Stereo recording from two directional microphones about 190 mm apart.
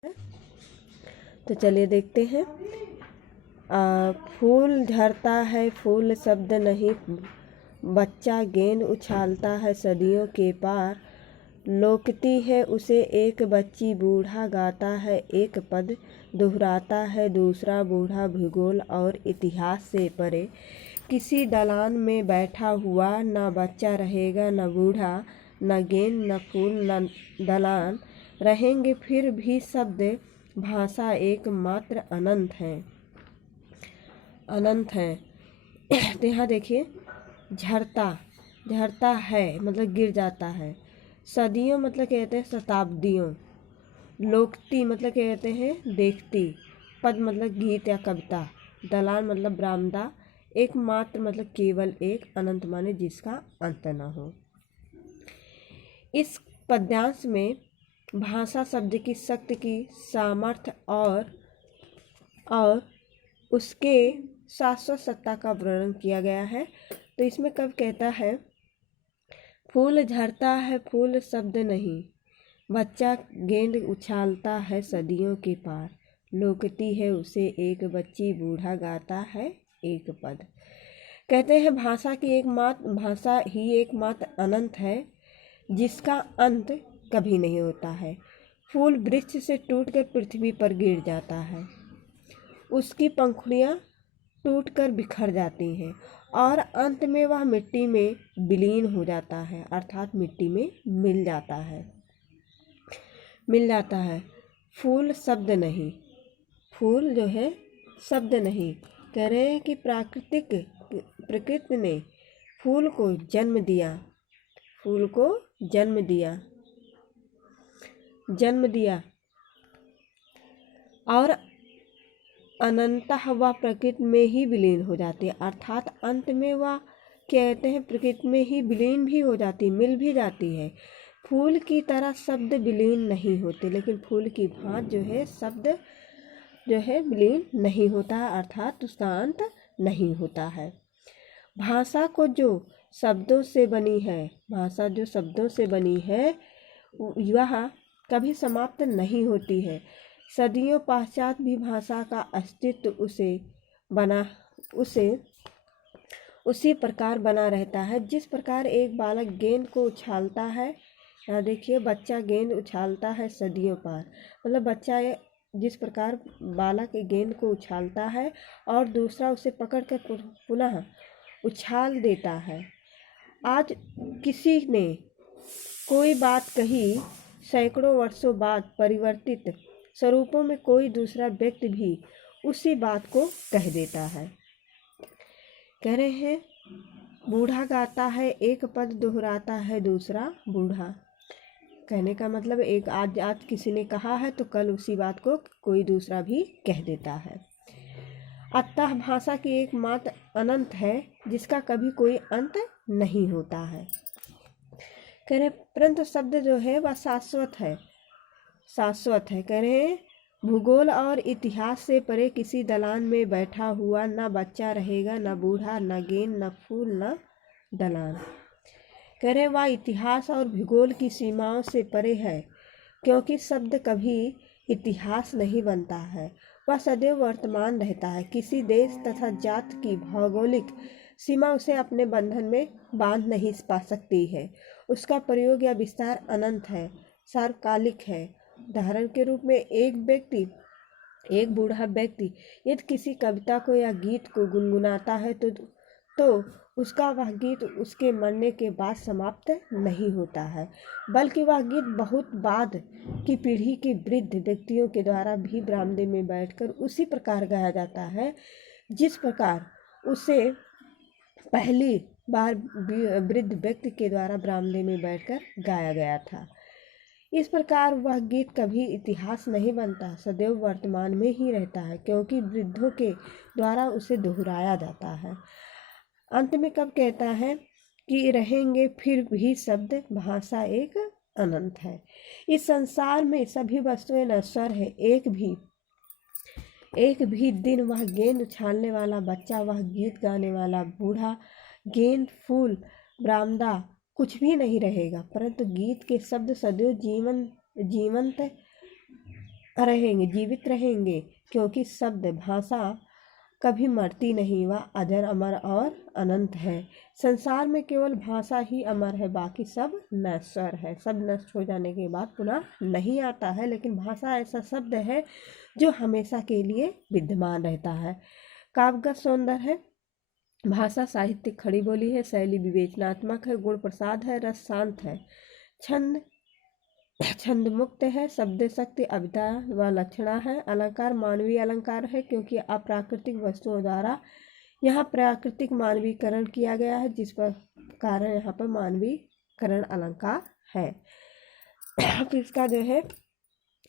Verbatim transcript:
तो चलिए देखते हैं। आ, फूल झड़ता है फूल शब्द नहीं, बच्चा गेंद उछालता है सदियों के पार, लोकती है उसे एक बच्ची, बूढ़ा गाता है एक पद, दोहराता है दूसरा बूढ़ा, भूगोल और इतिहास से परे। किसी दलान में बैठा हुआ, न बच्चा रहेगा न बूढ़ा, न गेंद न फूल न दलान, रहेंगे फिर भी शब्द भाषा एक मात्र, अनंत है अनंत है। तो यहाँ देखिए, झड़ता झड़ता है मतलब गिर जाता है, सदियों मतलब कहते हैं शताब्दियों, लोकती मतलब कहते हैं देखती, पद मतलब गीत या कविता, दलान मतलब बरामदा, एक मात्र मतलब केवल एक, अनंत माने जिसका अंत न हो। इस पद्यांश में भाषा शब्द की शक्ति की सामर्थ्य और और उसके शाश्वत सत्ता का वर्णन किया गया है। तो इसमें कवि कहता है, फूल झड़ता है फूल शब्द नहीं, बच्चा गेंद उछालता है सदियों के पार, लोकती है उसे एक बच्ची, बूढ़ा गाता है एक पद। कहते हैं भाषा की एकमात्र भाषा ही एकमात्र अनंत है, जिसका अंत कभी नहीं होता है। फूल वृक्ष से टूटकर पृथ्वी पर गिर जाता है, उसकी पंखुड़ियाँ टूटकर बिखर जाती हैं और अंत में वह मिट्टी में विलीन हो जाता है, अर्थात मिट्टी में मिल जाता है मिल जाता है फूल शब्द नहीं, फूल जो है शब्द नहीं। कह रहे हैं कि प्राकृतिक प्रकृति ने फूल को जन्म दिया फूल को जन्म दिया जन्म दिया और अनंतः वह प्रकृति में ही विलीन हो जाती है, अर्थात अंत में वह कहते हैं प्रकृति में ही विलीन भी हो जाती, मिल भी जाती है। फूल की तरह शब्द विलीन नहीं होते, लेकिन फूल की भांति जो है शब्द जो है विलीन नहीं होता है, अर्थात उसका अंत नहीं होता है। भाषा को जो शब्दों से बनी है भाषा जो शब्दों से बनी है वह कभी समाप्त नहीं होती है। सदियों पश्चात भी भाषा का अस्तित्व उसे बना उसे उसी प्रकार बना रहता है, जिस प्रकार एक बालक गेंद को उछालता है। यहाँ देखिए, बच्चा गेंद उछालता है सदियों पार, मतलब बच्चा जिस प्रकार बालक गेंद को उछालता है और दूसरा उसे पकड़कर पुनः उछाल देता है। आज किसी ने कोई बात कही, सैकड़ों वर्षों बाद परिवर्तित स्वरूपों में कोई दूसरा व्यक्ति भी उसी बात को कह देता है। कह रहे हैं बूढ़ा गाता है एक पद दोहराता है दूसरा बूढ़ा। कहने का मतलब एक आज आज किसी ने कहा है तो कल उसी बात को कोई दूसरा भी कह देता है। अतः भाषा की एक मात्र अनंत है जिसका कभी कोई अंत नहीं होता है। कह रहे परंतु शब्द जो है वह शाश्वत है शाश्वत है। कह रहे हैं भूगोल और इतिहास से परे किसी दलान में बैठा हुआ न बच्चा रहेगा, न बूढ़ा, न गेंद, न फूल, न दलान। कह रहे वह इतिहास और भूगोल की सीमाओं से परे है, क्योंकि शब्द कभी इतिहास नहीं बनता है, वह सदैव वर्तमान रहता है। किसी देश तथा जात की भौगोलिक सीमा उसे अपने बंधन में बांध नहीं पा सकती है। उसका प्रयोग या विस्तार अनंत है, सार्वकालिक है। उदाहरण के रूप में एक व्यक्ति एक बूढ़ा व्यक्ति यदि किसी कविता को या गीत को गुनगुनाता है तो तो उसका वह गीत उसके मरने के बाद समाप्त नहीं होता है, बल्कि वह गीत बहुत बाद की पीढ़ी के वृद्ध व्यक्तियों के द्वारा भी बरामदे में बैठकर उसी प्रकार गाया जाता है जिस प्रकार उसे पहली बार वृद्ध व्यक्ति के द्वारा बरामदे में बैठकर गाया गया था। इस प्रकार वह गीत कभी इतिहास नहीं बनता, सदैव वर्तमान में ही रहता है, क्योंकि वृद्धों के द्वारा उसे दोहराया जाता है। अंत में कब कहता है कि रहेंगे फिर भी शब्द भाषा एक अनंत है। इस संसार में सभी वस्तुएं नश्वर है, एक भी एक भी दिन वह गेंद उछालने वाला बच्चा, वह गीत गाने वाला बूढ़ा, गेंद, फूल, बरामदा कुछ भी नहीं रहेगा, परंतु गीत के शब्द सदैव जीवन जीवंत रहेंगे जीवित रहेंगे, क्योंकि शब्द भाषा कभी मरती नहीं, वह अजर अमर और अनंत है। संसार में केवल भाषा ही अमर है, बाकी सब नश्वर है। सब नष्ट हो जाने के बाद पुनः नहीं आता है, लेकिन भाषा ऐसा शब्द है जो हमेशा के लिए विद्यमान रहता है। काव्यगत सौंदर्य है, भाषा साहित्यिक खड़ी बोली है, शैली विवेचनात्मक है, गुण प्रसाद है, रस शांत है, छंद छंद मुक्त है, शब्द शक्ति अभिधा व लक्षणा है। अलंकार मानवीय अलंकार है, क्योंकि अप्राकृतिक वस्तुओं द्वारा यहाँ प्राकृतिक मानवीकरण किया गया है, जिस पर कारण यहाँ पर मानवीकरण अलंकार है। अब इसका जो है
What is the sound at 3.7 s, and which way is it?
Speech, 25° left (ahead or behind).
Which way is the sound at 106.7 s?
25° left (ahead or behind).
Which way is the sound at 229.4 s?
30° left (ahead or behind).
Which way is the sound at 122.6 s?
25° left (ahead or behind).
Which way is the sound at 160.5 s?
30° left (ahead or behind).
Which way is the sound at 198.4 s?
30° left (ahead or behind).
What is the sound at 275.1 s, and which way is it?
A woman's voice, 30° left (ahead or behind).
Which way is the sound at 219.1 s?
30° left (ahead or behind).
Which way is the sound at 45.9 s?
30° left (ahead or behind).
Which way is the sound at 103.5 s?
30° left (ahead or behind).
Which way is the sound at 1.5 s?
25° left (ahead or behind).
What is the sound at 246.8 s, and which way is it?
Speech, 30° left (ahead or behind).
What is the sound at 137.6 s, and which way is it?
Speech, 25° left (ahead or behind).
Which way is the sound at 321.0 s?
30° left (ahead or behind).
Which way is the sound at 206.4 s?
30° left (ahead or behind).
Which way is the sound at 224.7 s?
30° left (ahead or behind).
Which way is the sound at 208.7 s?
30° left (ahead or behind).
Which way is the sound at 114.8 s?
25° left (ahead or behind).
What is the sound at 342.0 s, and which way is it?
A woman's voice, 25° left (ahead or behind).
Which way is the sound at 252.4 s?
30° left (ahead or behind).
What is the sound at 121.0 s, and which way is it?
Speech, 25° left (ahead or behind).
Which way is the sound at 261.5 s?
30° left (ahead or behind).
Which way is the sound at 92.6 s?
25° left (ahead or behind).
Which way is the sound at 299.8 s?
30° left (ahead or behind).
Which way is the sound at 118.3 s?
25° left (ahead or behind).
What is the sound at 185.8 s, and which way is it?
A woman's voice, 30° left (ahead or behind).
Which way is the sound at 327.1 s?
35° left (ahead or behind).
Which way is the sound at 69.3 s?
30° left (ahead or behind).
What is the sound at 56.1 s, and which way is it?
A woman's voice, 25° left (ahead or behind).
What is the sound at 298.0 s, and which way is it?
A woman's voice, 30° left (ahead or behind).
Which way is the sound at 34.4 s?
25° left (ahead or behind).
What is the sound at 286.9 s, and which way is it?
Speech, 35° left (ahead or behind).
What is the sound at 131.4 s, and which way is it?
Speech, 25° left (ahead or behind).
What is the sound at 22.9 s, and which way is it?
A woman's voice, 30° left (ahead or behind).